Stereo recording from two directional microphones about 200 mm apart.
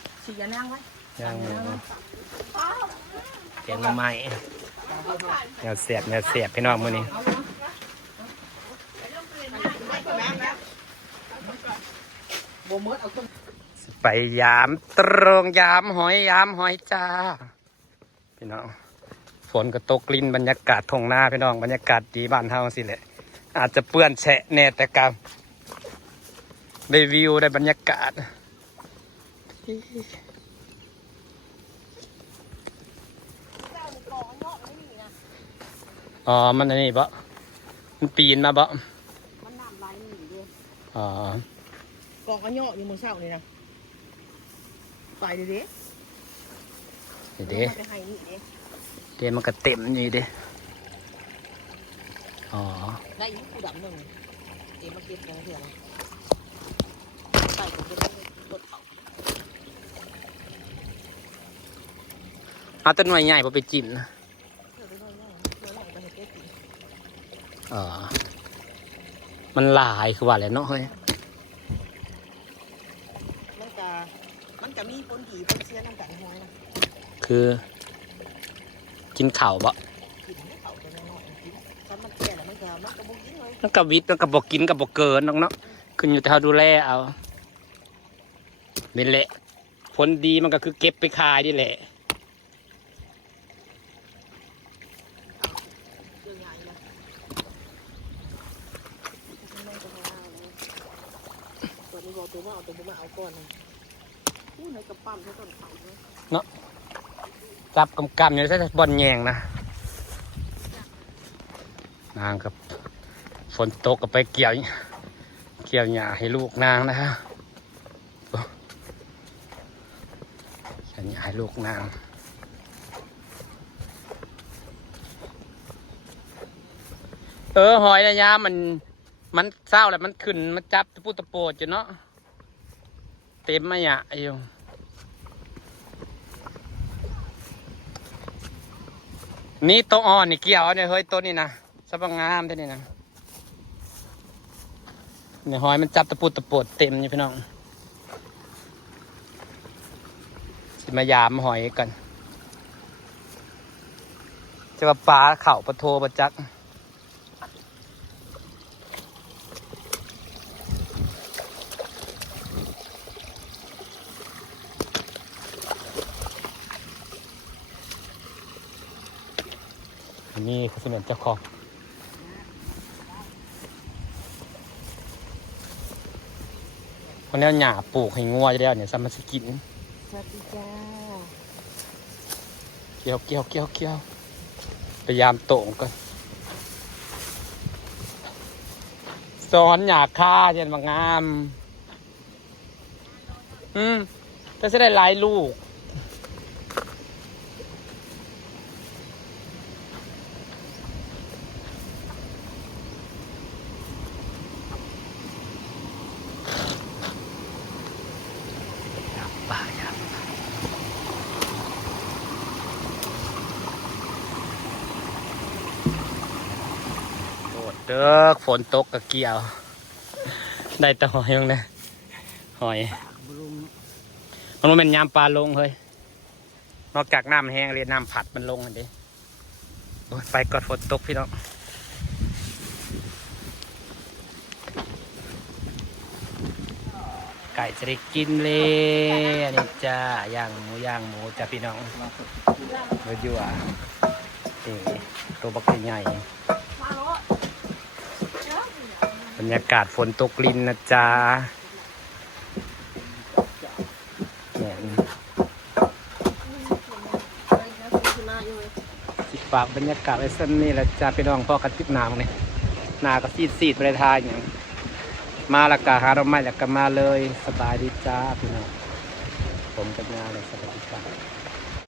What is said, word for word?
ฉีกยานั่งไว้ยังแกงมาใหม่แนวเสียบแนวเสียบพี่น้องมื้อนี้ไปยามตรงยามหอยยามหอยจ้าพี่น้องฝนก็ตกลิ้นบรรยากาศทงหน้าพี่น้องบรรยากาศดีบ้านเฮาสิแหละอาจจะเปื้อนแฉะแน่แต่กำได้วิวได้บรรยากาศอ๋อมันอันนี้บ่มันปีนมาบ่มันน้ำไหลหนีด้วยอ๋อกองอันเนาะอยู่มือเช้านี่นะไปดิเด้เด้เด้มันก็เต็มนี่เด้อ๋อได้ยิ่งกูดำหนึ่งเด้มาเก็บกันเถอะนะใส่ผมจะได้กดเผาเอาต้นไม้ใหญ่พอไปจิ้มนะอ๋อมันลายคือว่าอะไรเนาะเฮ้ยมันจะมันจะมีผลดีผลเสียน้ำกันห้อยนะคือกินข่าวบ่กินไม่ข่าวจะน้อยกินถ้ามันแก่แล้วมันจะมันกระบอกกินเลยมันกระวิดมันกระบอกกินกระบอกเกินน้องเนาะขึ้นอยู่ที่เราดูแลเอาเป็นแหละผลดีมันก็คือเก็บไปขายนี่แหละตัวว่าเอาตัวมาเอาก่อนนะพูดในกระปั้มใช้ต้นไผ่เนาะจับกำกำอยู่ใช้บอลแยงนะนางกับฝนตกกับไปเกี่ยวเกี่ยวหญ้าให้ลูกนางนะฮะเกี่ยวหญ้าให้ลูกนางเออหอยระยะมันมันเศร้าแหละมันขึ้นมันจับตะปูตะโปดอยู่เนาะเต็มมาอ่ะไอ้ยงนี่ตัวอ่อนนี่เกี่ยวเนี่ยเฮ้ยตัวนี้นะสบงามท่านี่นะเนี่ยหอยมันจับตะปูตะโปดเต็มอยู่พี่น้องสิมายามหอยกันจะมาปลาเข่าปะโทปะจักนี่คือเสมือนเจ้าของคนนี้หญ้าปลูกให้งัวจะได้เนี่ยสามารถกินสวัสดีจ้าเกี่ยวเกี่ยวเกี่ยวเกี่ยวพยายามโต่งกันสอนหญ้าค่าเช่นบางงามอืมแต่จะได้หลายลูกเด้อฝนตกกะเกี่ยวได้แต่หอยยังไงหอยมันเป็นยามปลาลงเฮ้ยนอกจากน้ำแห้งเรียนน้ำผัดมันลงอันนี้ไปก่อนฝนตกพี่น้องไก่จะได้กินเลยนี่จ้าย่างหมูย่างหมูจ้าพี่น้องเยอะอยู่อ่ะนี่ตัวบักใหญ่บรรยากาศฝนตกลินนะจ๊ะสิฝากบรรยากาศไว้สั้นนี่แหละจ้าพี่น้องพ่อกันทิพย์น้ำเนี่ยนาก็ซีดซีดไปทายอย่างมาละกาหาเราไม่ละกามาเลยสบายดีจ้าพี่น้องผมกับงานเลยสบายดีจ้า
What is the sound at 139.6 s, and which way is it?
Speech, 25° left (ahead or behind).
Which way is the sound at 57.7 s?
40° left (ahead or behind).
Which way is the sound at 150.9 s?
20° left (ahead or behind).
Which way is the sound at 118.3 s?
20° left (ahead or behind).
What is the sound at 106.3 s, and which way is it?
Speech, 25° left (ahead or behind).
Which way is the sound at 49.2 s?
15° left (ahead or behind).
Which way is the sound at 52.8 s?
30° left (ahead or behind).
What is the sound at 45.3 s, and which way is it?
Speech, 45° left (ahead or behind).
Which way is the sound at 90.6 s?
30° left (ahead or behind).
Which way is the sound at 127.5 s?
25° left (ahead or behind).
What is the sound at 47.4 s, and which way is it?
Speech, 20° left (ahead or behind).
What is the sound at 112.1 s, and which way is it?
Speech, 15° left (ahead or behind).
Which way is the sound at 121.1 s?
15° left (ahead or behind).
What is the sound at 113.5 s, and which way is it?
Speech, 25° left (ahead or behind).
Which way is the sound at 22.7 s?
15° left (ahead or behind).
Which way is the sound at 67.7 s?
20° left (ahead or behind).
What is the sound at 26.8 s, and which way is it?
Speech, 15° left (ahead or behind).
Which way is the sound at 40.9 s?
30° left (ahead or behind).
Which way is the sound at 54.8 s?
30° left (ahead or behind).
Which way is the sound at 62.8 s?
15° left (ahead or behind).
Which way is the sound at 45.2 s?
45° left (ahead or behind).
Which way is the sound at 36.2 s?
25° left (ahead or behind).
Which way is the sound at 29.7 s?
20° left (ahead or behind).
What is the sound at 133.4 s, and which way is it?
Speech, 25° left (ahead or behind).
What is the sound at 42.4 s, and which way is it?
Speech, 45° left (ahead or behind).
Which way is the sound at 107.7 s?
25° left (ahead or behind).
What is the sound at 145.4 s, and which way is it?
Speech, 25° left (ahead or behind).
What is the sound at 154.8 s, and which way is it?
Speech, 15° left (ahead or behind).